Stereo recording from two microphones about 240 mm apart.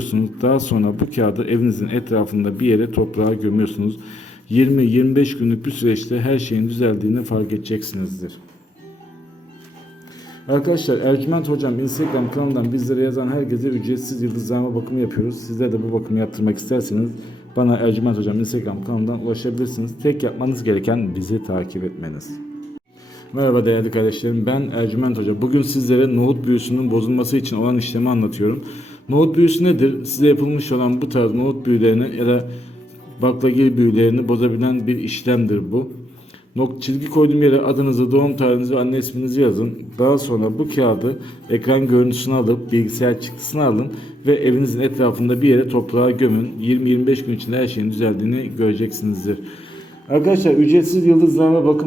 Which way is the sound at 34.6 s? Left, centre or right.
Left.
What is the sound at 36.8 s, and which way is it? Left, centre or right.
A man's voice, left.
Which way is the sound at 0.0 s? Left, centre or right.
Left.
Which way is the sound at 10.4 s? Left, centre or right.
Centre.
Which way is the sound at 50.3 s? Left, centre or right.
Centre.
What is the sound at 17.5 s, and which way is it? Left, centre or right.
A man's voice, left.